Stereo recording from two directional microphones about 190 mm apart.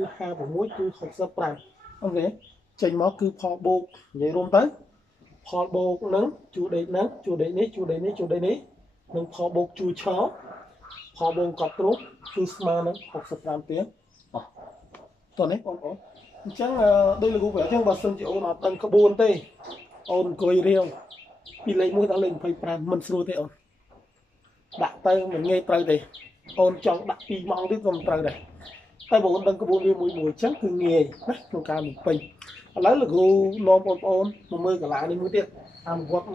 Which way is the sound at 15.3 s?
20° left (ahead or behind).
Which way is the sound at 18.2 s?
5° left (ahead or behind).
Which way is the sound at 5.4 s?
Centre (ahead or behind).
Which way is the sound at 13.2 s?
15° left (ahead or behind).